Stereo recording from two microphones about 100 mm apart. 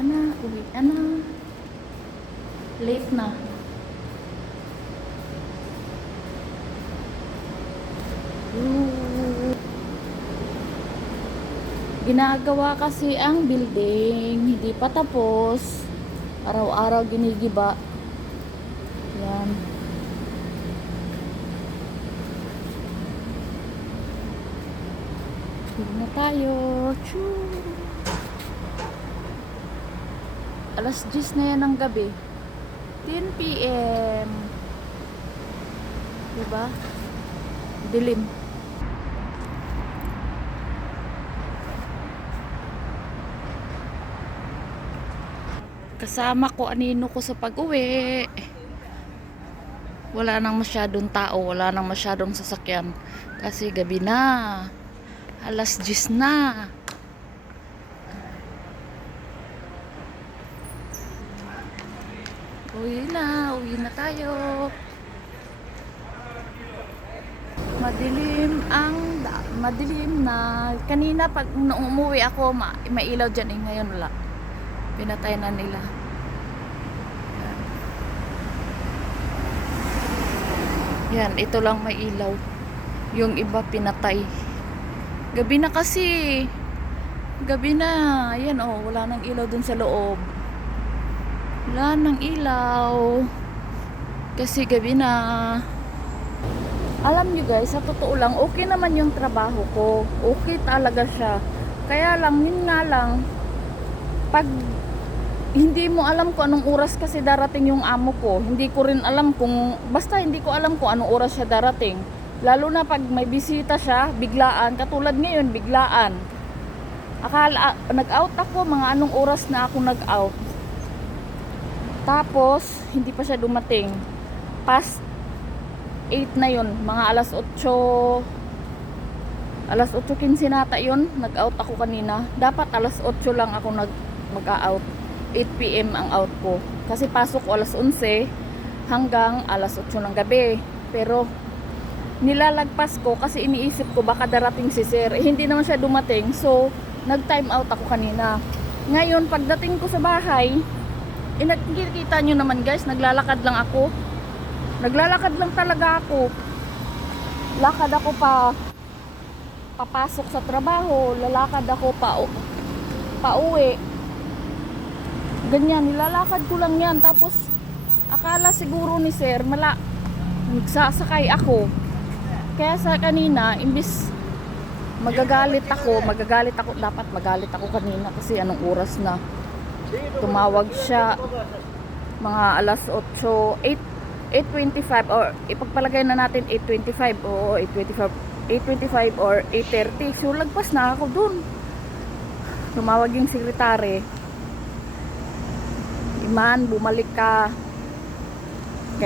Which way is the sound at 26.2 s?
55° left (ahead or behind).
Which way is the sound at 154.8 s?
20° left (ahead or behind).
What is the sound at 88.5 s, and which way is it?
Speech, 25° right (ahead or behind).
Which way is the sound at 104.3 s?
25° left (ahead or behind).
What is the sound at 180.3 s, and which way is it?
Speech, 30° left (ahead or behind).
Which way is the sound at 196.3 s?
25° left (ahead or behind).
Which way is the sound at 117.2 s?
20° left (ahead or behind).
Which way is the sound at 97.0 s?
30° left (ahead or behind).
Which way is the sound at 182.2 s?
25° left (ahead or behind).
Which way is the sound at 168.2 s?
30° left (ahead or behind).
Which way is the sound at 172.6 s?
30° left (ahead or behind).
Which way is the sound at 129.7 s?
25° left (ahead or behind).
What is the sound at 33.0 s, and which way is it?
Speech, 30° right (ahead or behind).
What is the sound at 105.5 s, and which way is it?
A woman's voice, 25° left (ahead or behind).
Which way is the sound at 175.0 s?
20° left (ahead or behind).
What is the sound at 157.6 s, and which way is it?
Speech, 30° left (ahead or behind).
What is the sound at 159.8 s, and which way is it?
A woman's voice, 25° left (ahead or behind).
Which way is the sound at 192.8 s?
20° left (ahead or behind).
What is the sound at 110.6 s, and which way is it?
Speech, 30° left (ahead or behind).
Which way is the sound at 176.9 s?
35° left (ahead or behind).